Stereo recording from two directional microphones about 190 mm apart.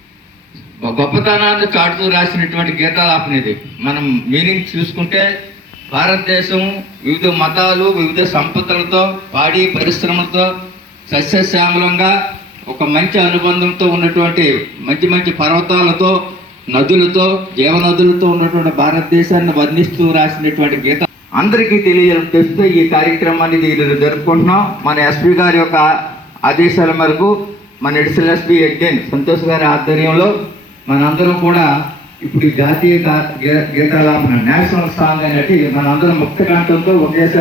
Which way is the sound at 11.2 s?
55° right (ahead or behind).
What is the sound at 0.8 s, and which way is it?
A man's voice, 40° right (ahead or behind).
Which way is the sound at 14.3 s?
55° right (ahead or behind).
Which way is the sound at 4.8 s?
35° right (ahead or behind).